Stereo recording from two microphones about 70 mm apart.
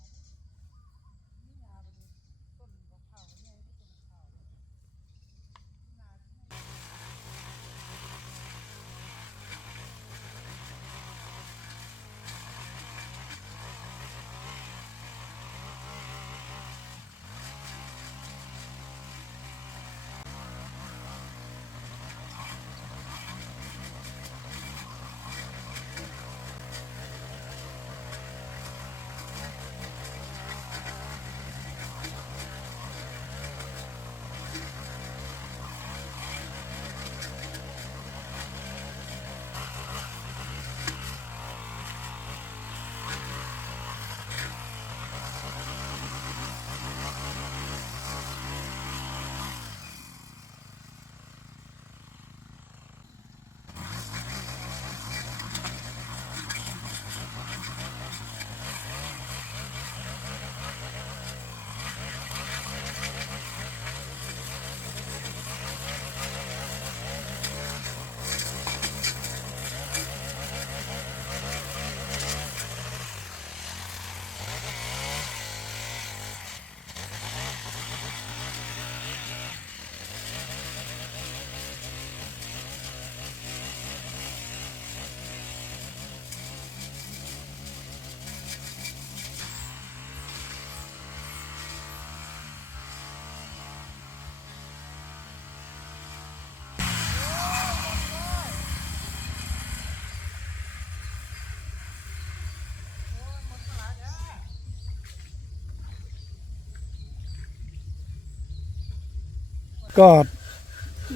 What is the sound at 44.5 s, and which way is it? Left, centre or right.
Vehicle, right.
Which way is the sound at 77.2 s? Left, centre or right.
Centre.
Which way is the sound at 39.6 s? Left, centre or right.
Right.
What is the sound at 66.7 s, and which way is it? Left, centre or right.
Vehicle, right.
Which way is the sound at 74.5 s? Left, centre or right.
Centre.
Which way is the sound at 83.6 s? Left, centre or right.
Left.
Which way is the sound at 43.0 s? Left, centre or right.
Right.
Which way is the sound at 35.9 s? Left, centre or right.
Right.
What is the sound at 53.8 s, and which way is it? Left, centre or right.
Vehicle, right.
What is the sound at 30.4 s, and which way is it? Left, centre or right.
Vehicle, right.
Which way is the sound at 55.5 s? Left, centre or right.
Right.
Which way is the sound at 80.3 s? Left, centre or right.
Left.